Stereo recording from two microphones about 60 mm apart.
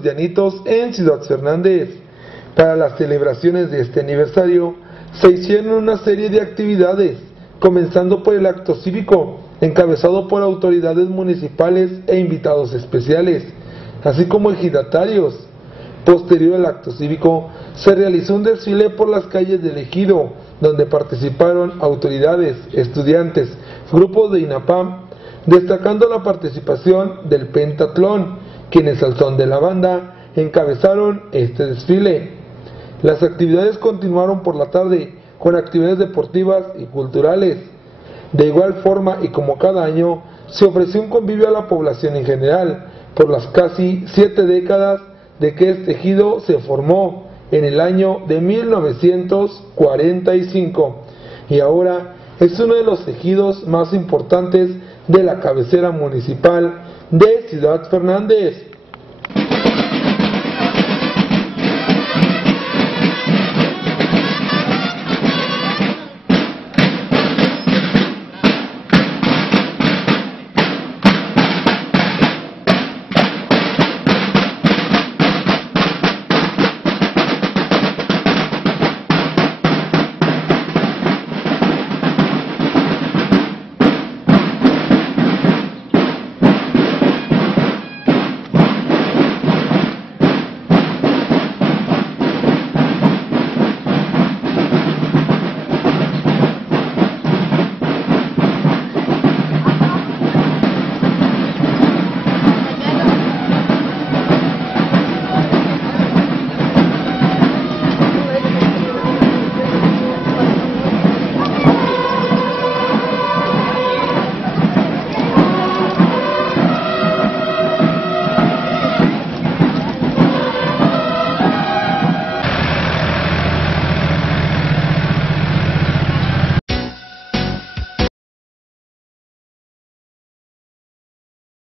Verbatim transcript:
Llanitos en Ciudad Fernández. Para las celebraciones de este aniversario se hicieron una serie de actividades, comenzando por el acto cívico, encabezado por autoridades municipales e invitados especiales, así como ejidatarios. Posterior al acto cívico, se realizó un desfile por las calles del ejido, donde participaron autoridades, estudiantes, grupos de INAPAM, destacando la participación del Pentatlón, quienes al son de la banda encabezaron este desfile. Las actividades continuaron por la tarde con actividades deportivas y culturales. De igual forma y como cada año, se ofreció un convivio a la población en general por las casi siete décadas de que este ejido se formó en el año de mil novecientos cuarenta y cinco y ahora es uno de los ejidos más importantes de la cabecera municipal de Ciudad Fernández.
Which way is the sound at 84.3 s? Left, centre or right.
Right.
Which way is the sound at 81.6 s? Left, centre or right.
Centre.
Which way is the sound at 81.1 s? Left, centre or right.
Centre.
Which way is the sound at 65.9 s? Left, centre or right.
Centre.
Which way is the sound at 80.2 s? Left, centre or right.
Centre.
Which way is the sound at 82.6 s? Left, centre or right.
Centre.